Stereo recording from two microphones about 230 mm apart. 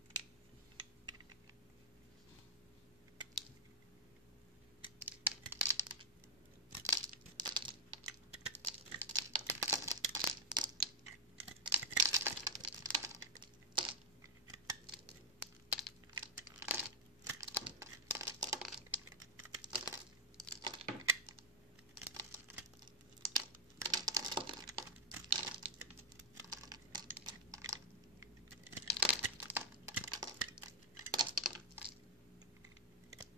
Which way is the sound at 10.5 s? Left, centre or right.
Centre.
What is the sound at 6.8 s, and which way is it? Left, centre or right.
Crumpling, centre.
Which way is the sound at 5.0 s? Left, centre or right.
Centre.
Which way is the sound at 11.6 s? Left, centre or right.
Centre.